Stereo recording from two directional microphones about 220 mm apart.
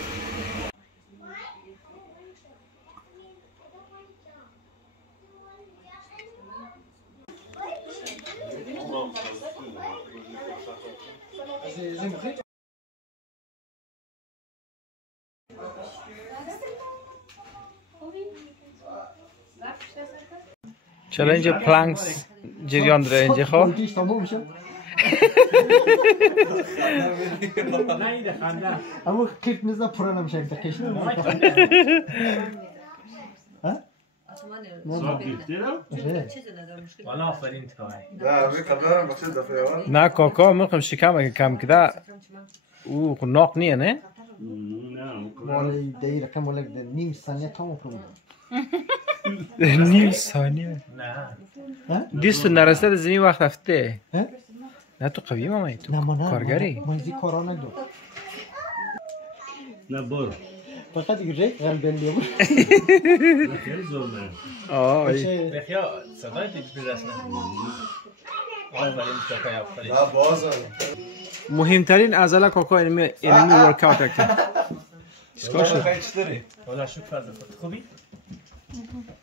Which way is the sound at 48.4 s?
30° right (ahead or behind).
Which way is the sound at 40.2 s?
25° left (ahead or behind).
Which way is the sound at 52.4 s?
25° left (ahead or behind).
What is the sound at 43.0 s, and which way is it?
Speech, 25° left (ahead or behind).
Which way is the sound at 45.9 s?
30° left (ahead or behind).